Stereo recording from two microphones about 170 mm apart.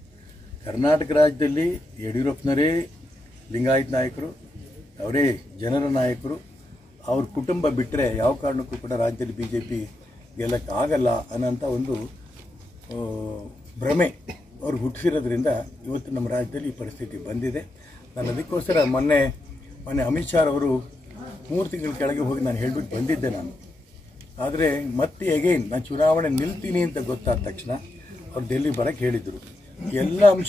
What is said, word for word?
ಕರ್ನಾಟಕ ರಾಜ್ಯದಲ್ಲಿ ಯಡಿಯೂರಪ್ಪನವರೇ ಲಿಂಗಾಯತ ನಾಯಕರು, ಅವರೇ ಜನರ ನಾಯಕರು. ಅವ್ರ ಕುಟುಂಬ ಬಿಟ್ಟರೆ ಯಾವ ಕಾರಣಕ್ಕೂ ಕೂಡ ರಾಜ್ಯದಲ್ಲಿ ಬಿ ಜೆ ಪಿ ಗೆಲ್ಲಕ್ಕಾಗಲ್ಲ ಅನ್ನೋಂಥ ಒಂದು ಭ್ರಮೆ ಅವ್ರು ಹುಟ್ಟಿಸಿರೋದ್ರಿಂದ ಇವತ್ತು ನಮ್ಮ ರಾಜ್ಯದಲ್ಲಿ ಈ ಪರಿಸ್ಥಿತಿ ಬಂದಿದೆ. ನಾನು ಅದಕ್ಕೋಸ್ಕರ ಮೊನ್ನೆ ಮೊನ್ನೆ ಅಮಿತ್ ಶಾ ಅವರು ಮೂರು ತಿಂಗಳ ಕೆಳಗೆ ಹೋಗಿ ನಾನು ಹೇಳ್ಬಿಟ್ಟು ಬಂದಿದ್ದೆ ನಾನು. ಆದರೆ ಮತ್ತೆ ಅಗೈನ್ ನಾನು ಚುನಾವಣೆ ನಿಲ್ತೀನಿ ಅಂತ ಗೊತ್ತಾದ ತಕ್ಷಣ ಅವ್ರು ಡೆಲ್ಲಿ ಬರೋಕ್ಕೆ ಹೇಳಿದರು. ಎಲ್ಲ ಅಂಶ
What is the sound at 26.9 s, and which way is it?
Speech, 30° left (ahead or behind).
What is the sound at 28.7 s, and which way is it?
Speech, 10° left (ahead or behind).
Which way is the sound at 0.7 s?
20° left (ahead or behind).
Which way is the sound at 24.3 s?
20° left (ahead or behind).